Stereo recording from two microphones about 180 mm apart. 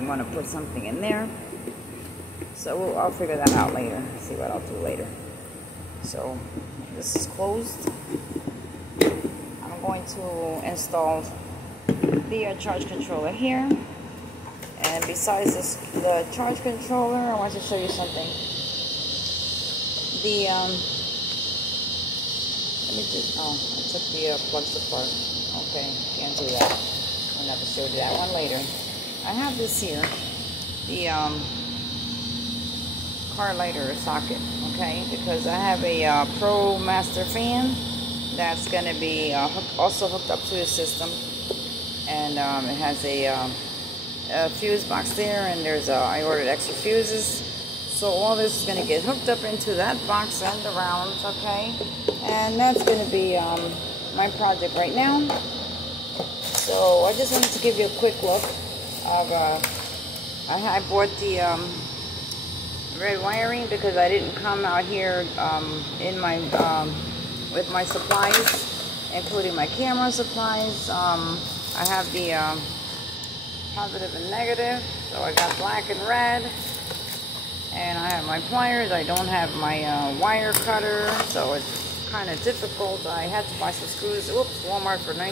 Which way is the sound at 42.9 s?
10° right (ahead or behind).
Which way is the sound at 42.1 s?
10° right (ahead or behind).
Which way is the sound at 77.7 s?
Centre (ahead or behind).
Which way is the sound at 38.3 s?
10° right (ahead or behind).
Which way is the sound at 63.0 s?
Centre (ahead or behind).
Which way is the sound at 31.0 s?
10° right (ahead or behind).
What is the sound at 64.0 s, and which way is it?
Speech, 5° left (ahead or behind).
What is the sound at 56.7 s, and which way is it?
Speech, 30° left (ahead or behind).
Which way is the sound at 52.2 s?
20° left (ahead or behind).